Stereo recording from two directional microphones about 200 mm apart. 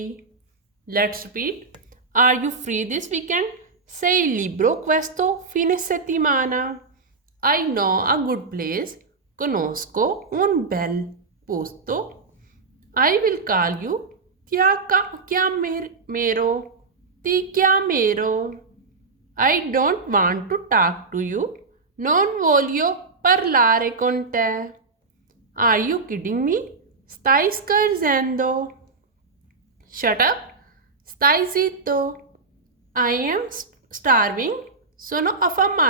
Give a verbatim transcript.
Let's repeat. Are you free this weekend? Sei libero questo fine settimana? I know a good place. Conosco un bel posto. I will call you. Ti chiamerò. Ti chiamerò. I don't want to talk to you. Non voglio parlare con te. Are you kidding me? Stai scherzando? Shut up. Stai zitto. I am starving. Sono affamato.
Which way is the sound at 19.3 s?
45° right (ahead or behind).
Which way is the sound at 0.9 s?
45° right (ahead or behind).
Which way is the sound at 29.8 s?
45° right (ahead or behind).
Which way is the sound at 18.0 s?
45° right (ahead or behind).